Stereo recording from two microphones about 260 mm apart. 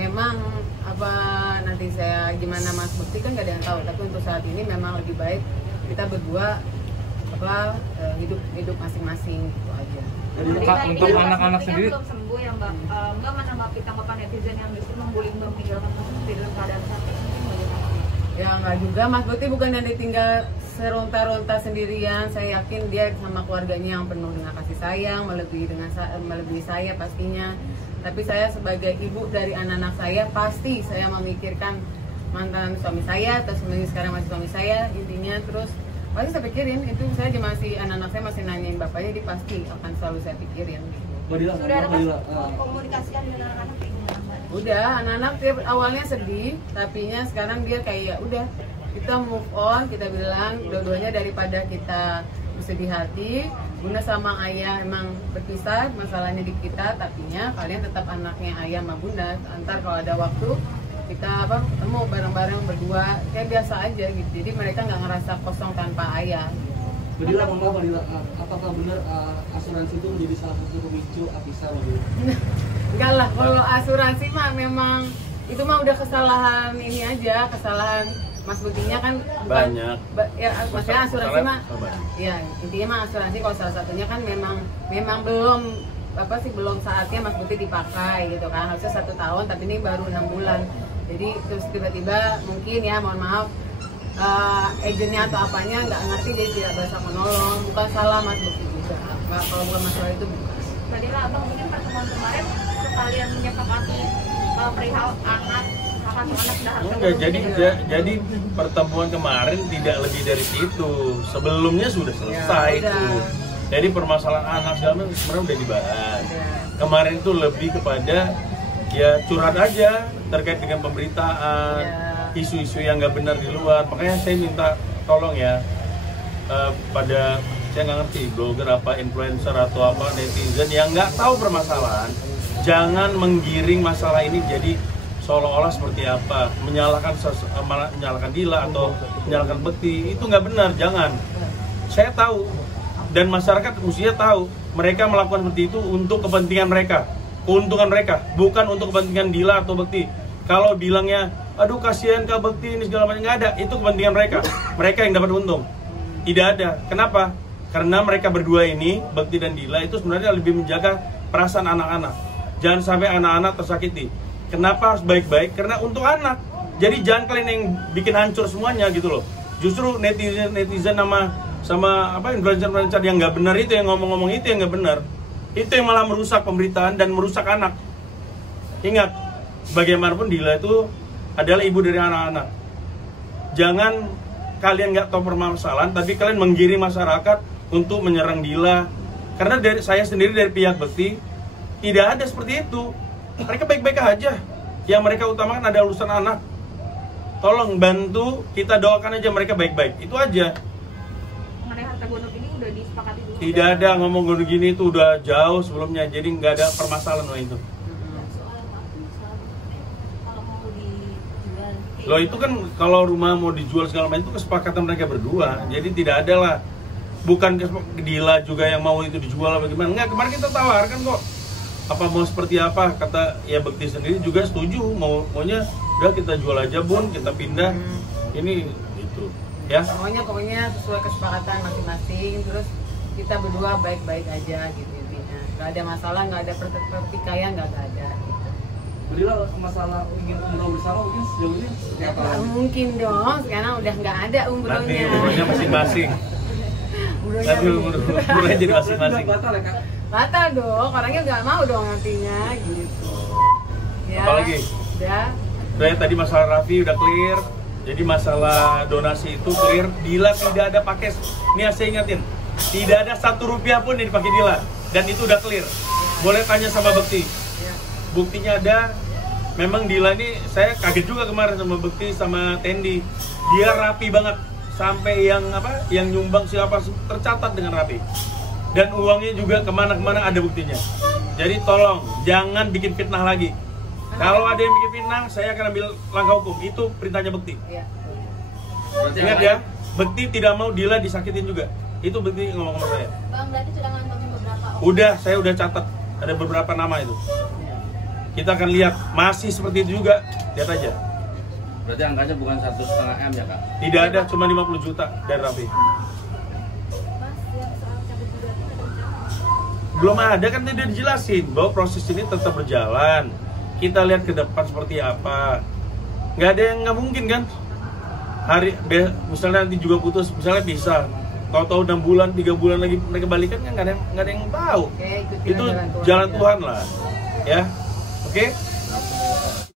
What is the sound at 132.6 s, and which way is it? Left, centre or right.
Speech, centre.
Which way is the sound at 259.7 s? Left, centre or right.
Centre.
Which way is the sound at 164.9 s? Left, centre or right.
Centre.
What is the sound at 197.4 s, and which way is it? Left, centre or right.
A man's voice, centre.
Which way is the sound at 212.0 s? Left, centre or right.
Centre.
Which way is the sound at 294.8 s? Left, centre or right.
Centre.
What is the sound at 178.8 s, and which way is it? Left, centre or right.
A man's voice, centre.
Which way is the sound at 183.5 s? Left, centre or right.
Centre.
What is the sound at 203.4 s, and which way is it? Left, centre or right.
A man's voice, centre.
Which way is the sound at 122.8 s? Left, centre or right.
Centre.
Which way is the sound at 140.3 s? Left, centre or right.
Centre.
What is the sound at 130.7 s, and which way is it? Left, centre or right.
Speech, centre.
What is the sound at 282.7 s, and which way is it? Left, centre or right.
A man's voice, centre.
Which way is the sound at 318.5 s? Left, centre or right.
Centre.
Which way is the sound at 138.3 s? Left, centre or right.
Centre.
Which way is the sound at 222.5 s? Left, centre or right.
Centre.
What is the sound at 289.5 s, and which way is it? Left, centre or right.
A man's voice, centre.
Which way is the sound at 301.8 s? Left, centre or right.
Left.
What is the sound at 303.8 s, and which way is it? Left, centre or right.
A man's voice, centre.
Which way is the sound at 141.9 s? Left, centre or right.
Centre.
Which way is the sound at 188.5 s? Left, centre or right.
Centre.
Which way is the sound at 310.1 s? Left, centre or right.
Centre.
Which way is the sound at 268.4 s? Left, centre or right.
Centre.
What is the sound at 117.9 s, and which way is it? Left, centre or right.
Speech, centre.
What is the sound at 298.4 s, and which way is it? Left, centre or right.
A man's voice, centre.